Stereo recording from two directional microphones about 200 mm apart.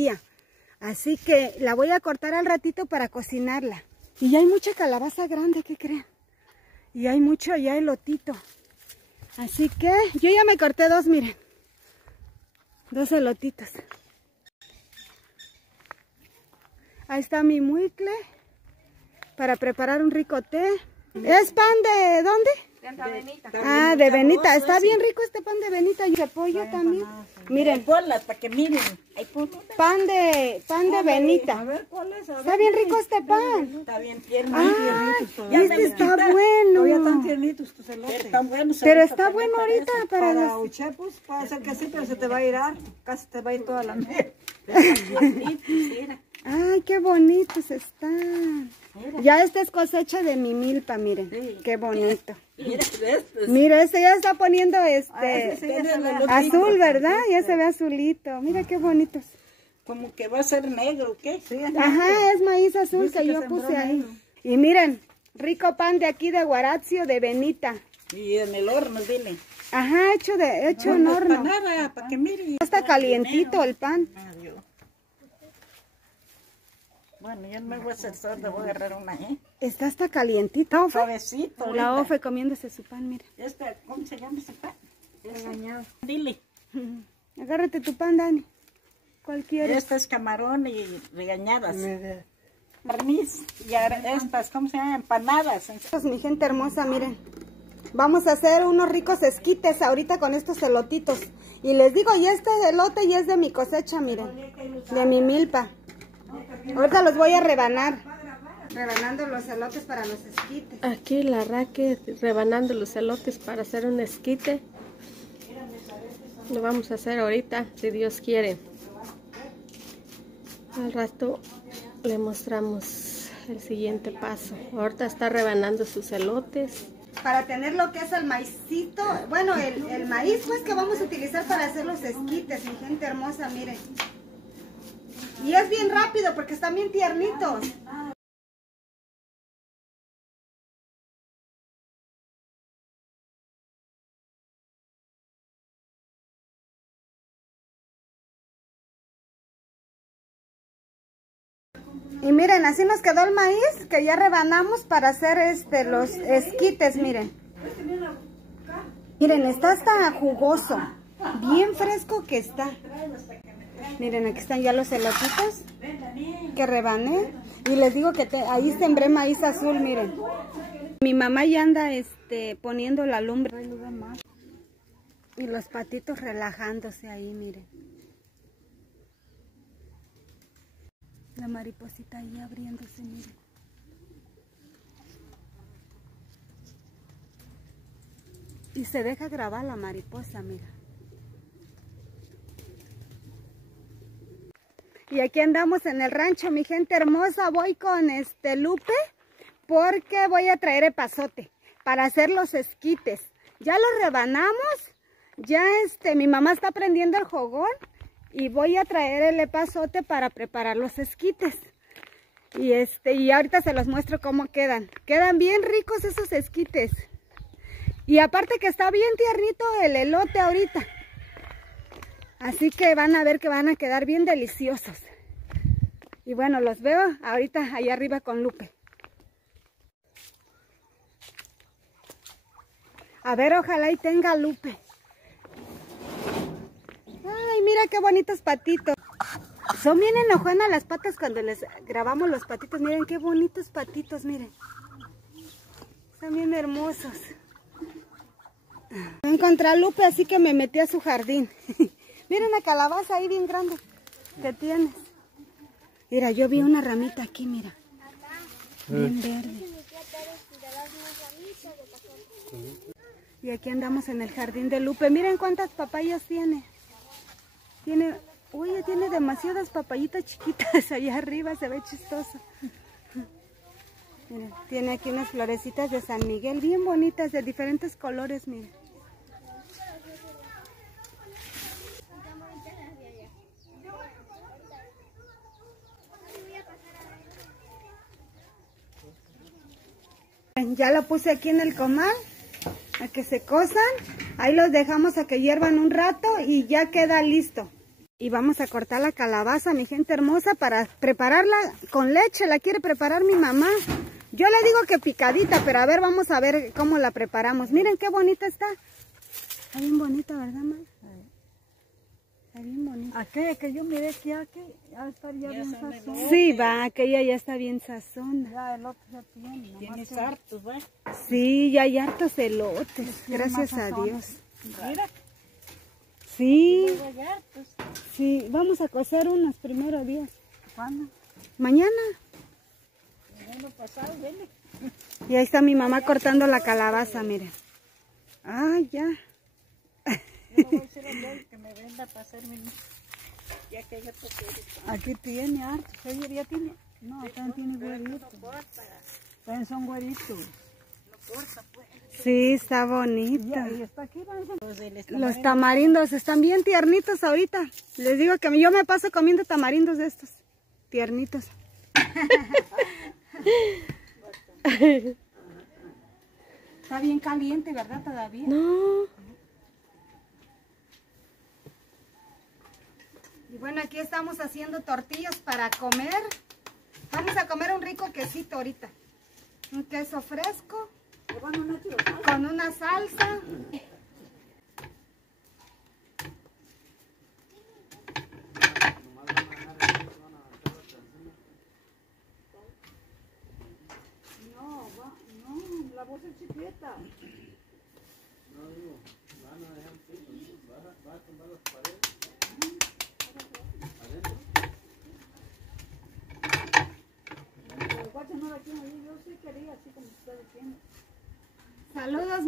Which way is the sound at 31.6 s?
30° left (ahead or behind).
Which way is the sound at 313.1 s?
45° left (ahead or behind).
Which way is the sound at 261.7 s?
30° left (ahead or behind).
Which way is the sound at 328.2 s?
30° left (ahead or behind).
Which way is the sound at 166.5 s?
10° left (ahead or behind).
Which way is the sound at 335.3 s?
15° left (ahead or behind).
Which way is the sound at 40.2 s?
35° right (ahead or behind).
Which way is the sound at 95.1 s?
20° left (ahead or behind).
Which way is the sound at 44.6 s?
15° left (ahead or behind).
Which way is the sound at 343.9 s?
35° right (ahead or behind).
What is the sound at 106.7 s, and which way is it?
A woman's voice, 15° left (ahead or behind).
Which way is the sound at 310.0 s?
15° left (ahead or behind).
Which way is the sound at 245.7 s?
15° left (ahead or behind).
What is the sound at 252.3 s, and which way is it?
Speech, 10° left (ahead or behind).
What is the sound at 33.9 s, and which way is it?
Speech, 60° left (ahead or behind).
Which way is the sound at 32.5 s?
Centre (ahead or behind).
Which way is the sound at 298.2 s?
10° left (ahead or behind).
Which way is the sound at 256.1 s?
15° left (ahead or behind).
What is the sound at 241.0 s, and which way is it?
Speech, 10° left (ahead or behind).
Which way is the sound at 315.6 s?
10° left (ahead or behind).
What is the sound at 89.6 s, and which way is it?
Speech, 60° left (ahead or behind).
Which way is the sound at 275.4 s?
15° left (ahead or behind).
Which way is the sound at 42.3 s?
35° right (ahead or behind).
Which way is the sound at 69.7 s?
5° left (ahead or behind).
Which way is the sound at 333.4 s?
40° right (ahead or behind).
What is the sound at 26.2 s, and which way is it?
A woman's voice, centre (ahead or behind).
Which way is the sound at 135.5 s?
Centre (ahead or behind).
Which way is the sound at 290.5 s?
15° left (ahead or behind).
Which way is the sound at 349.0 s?
10° left (ahead or behind).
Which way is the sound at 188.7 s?
15° left (ahead or behind).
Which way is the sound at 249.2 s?
25° left (ahead or behind).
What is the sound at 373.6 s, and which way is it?
Speech, centre (ahead or behind).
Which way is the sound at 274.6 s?
15° left (ahead or behind).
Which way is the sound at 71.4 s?
45° left (ahead or behind).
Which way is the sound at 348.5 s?
10° right (ahead or behind).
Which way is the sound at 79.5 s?
15° left (ahead or behind).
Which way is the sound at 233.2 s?
10° left (ahead or behind).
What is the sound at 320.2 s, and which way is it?
Speech, 35° left (ahead or behind).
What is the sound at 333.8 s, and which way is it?
Speech, 50° right (ahead or behind).